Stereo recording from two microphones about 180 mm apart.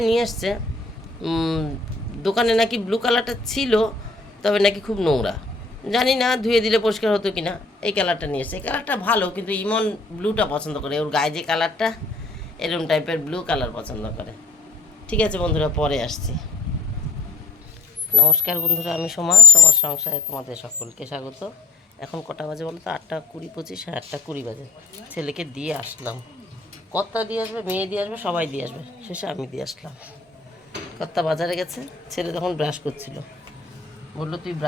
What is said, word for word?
নিয়ে এসছে দোকানে নাকি ব্লু কালারটা ছিল, তবে নাকি খুব নোংরা, জানি না ধুয়ে দিলে পরিষ্কার হতো কি না। এই কালারটা নিয়ে এসছে, এই কালারটা ভালো, কিন্তু ইমন ব্লুটা পছন্দ করে, ওর গায়ে যে কালারটা এরকম টাইপের ব্লু কালার পছন্দ করে। ঠিক আছে বন্ধুরা, পরে আসছি। নমস্কার বন্ধুরা, আমি সোমা, সোমার সংসারে তোমাদের সকলকে স্বাগত। এখন কটা বাজে বলো তো? আটটা কুড়ি পঁচিশ হ্যাঁ আটটা কুড়ি বাজে। ছেলেকে দিয়ে আসলাম, কর্তা দিয়ে আসবে, মেয়ে দিয়ে আসবে, সবাই দিয়ে আসবে, শেষে আমি দিয়ে আসলাম। কর্তা বাজারে গেছে, ছেলে তখন ব্রাশ করছিল, বললো তুই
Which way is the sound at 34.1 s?
Centre (ahead or behind).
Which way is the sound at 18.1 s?
Centre (ahead or behind).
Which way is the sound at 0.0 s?
Centre (ahead or behind).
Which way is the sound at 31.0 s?
Centre (ahead or behind).